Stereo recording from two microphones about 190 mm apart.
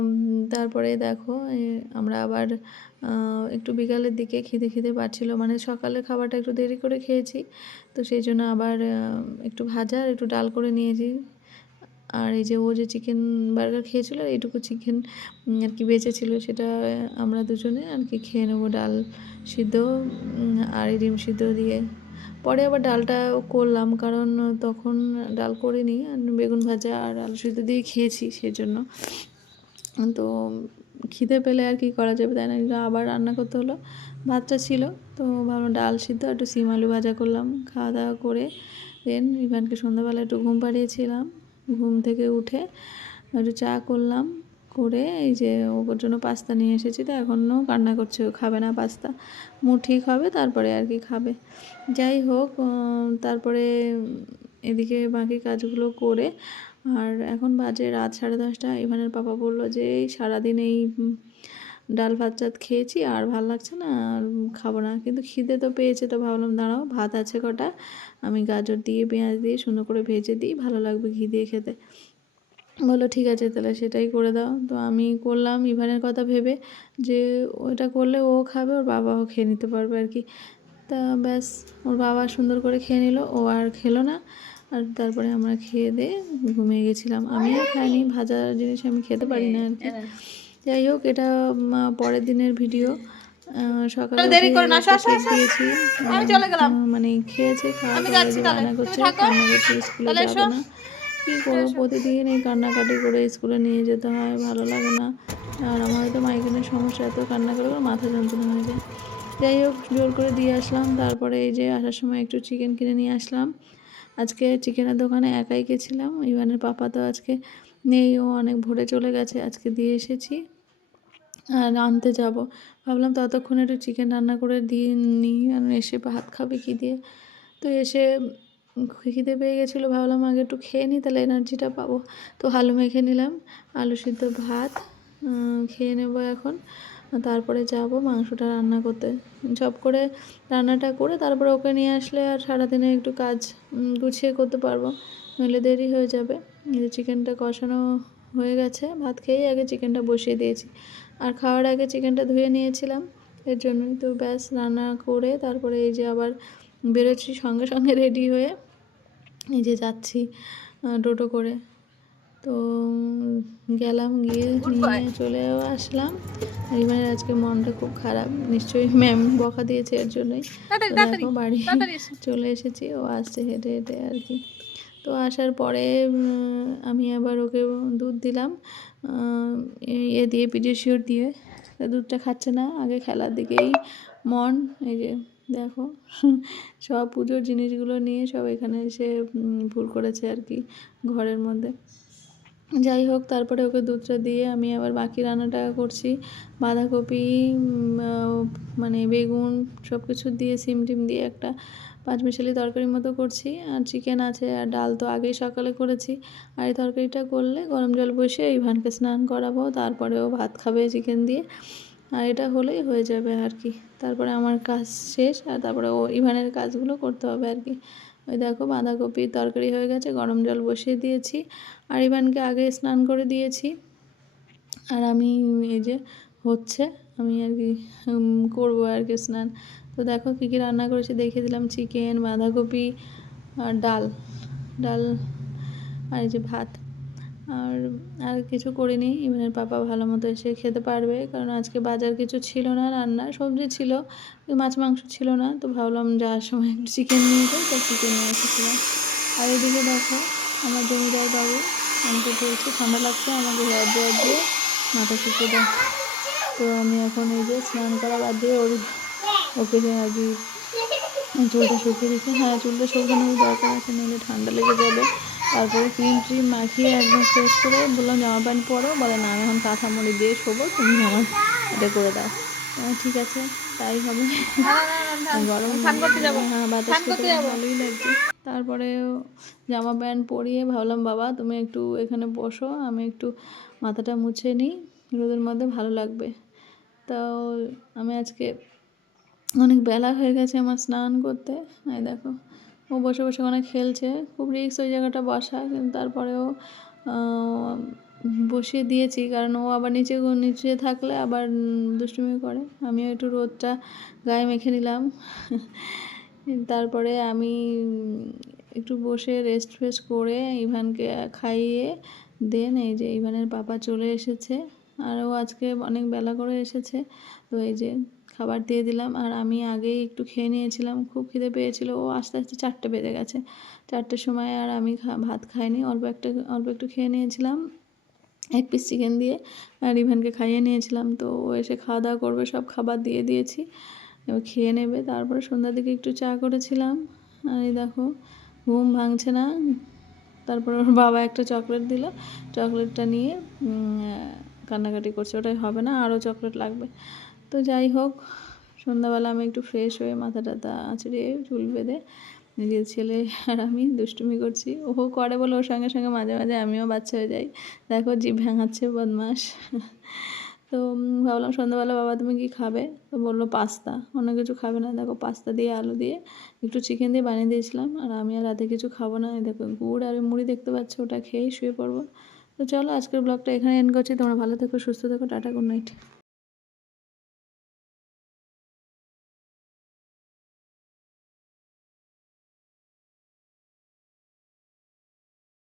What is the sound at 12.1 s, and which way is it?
Speech, 40° left (ahead or behind).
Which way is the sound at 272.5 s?
65° right (ahead or behind).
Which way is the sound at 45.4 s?
40° left (ahead or behind).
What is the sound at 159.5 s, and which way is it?
Speech, 40° left (ahead or behind).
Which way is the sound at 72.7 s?
35° left (ahead or behind).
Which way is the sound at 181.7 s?
35° left (ahead or behind).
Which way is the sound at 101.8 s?
35° left (ahead or behind).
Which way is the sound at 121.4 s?
40° left (ahead or behind).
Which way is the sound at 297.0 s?
30° left (ahead or behind).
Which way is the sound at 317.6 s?
35° left (ahead or behind).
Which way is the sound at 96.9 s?
40° left (ahead or behind).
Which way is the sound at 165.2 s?
35° left (ahead or behind).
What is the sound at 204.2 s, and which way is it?
A woman's voice, 35° left (ahead or behind).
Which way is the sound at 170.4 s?
5° left (ahead or behind).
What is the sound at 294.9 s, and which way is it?
Speech, 35° left (ahead or behind).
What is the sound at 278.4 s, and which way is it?
Speech, 40° left (ahead or behind).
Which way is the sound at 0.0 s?
40° left (ahead or behind).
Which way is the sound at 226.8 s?
35° left (ahead or behind).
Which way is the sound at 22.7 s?
40° left (ahead or behind).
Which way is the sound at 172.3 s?
40° left (ahead or behind).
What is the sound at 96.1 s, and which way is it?
Speech, centre (ahead or behind).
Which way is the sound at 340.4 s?
35° left (ahead or behind).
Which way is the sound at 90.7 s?
40° left (ahead or behind).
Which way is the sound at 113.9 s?
40° left (ahead or behind).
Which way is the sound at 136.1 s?
40° left (ahead or behind).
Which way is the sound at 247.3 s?
30° right (ahead or behind).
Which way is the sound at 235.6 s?
35° left (ahead or behind).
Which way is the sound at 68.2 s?
40° left (ahead or behind).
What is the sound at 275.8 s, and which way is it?
Speech, centre (ahead or behind).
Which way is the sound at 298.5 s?
30° left (ahead or behind).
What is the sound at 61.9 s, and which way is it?
Speech, 40° left (ahead or behind).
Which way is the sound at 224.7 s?
35° left (ahead or behind).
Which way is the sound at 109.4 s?
40° left (ahead or behind).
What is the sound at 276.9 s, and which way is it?
Speech, 15° right (ahead or behind).